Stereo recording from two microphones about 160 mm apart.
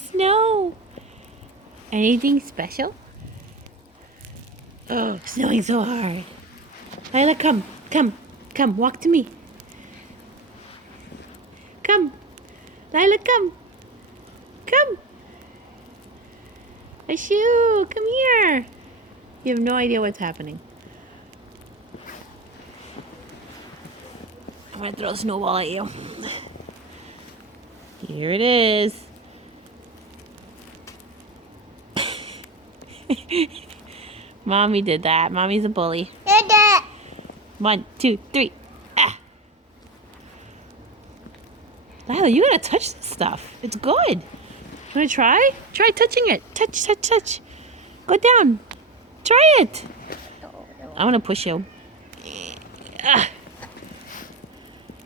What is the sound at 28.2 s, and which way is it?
Speech, 35° right (ahead or behind).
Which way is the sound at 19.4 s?
60° right (ahead or behind).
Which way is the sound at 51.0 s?
40° right (ahead or behind).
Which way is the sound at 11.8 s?
55° right (ahead or behind).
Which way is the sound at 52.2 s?
45° right (ahead or behind).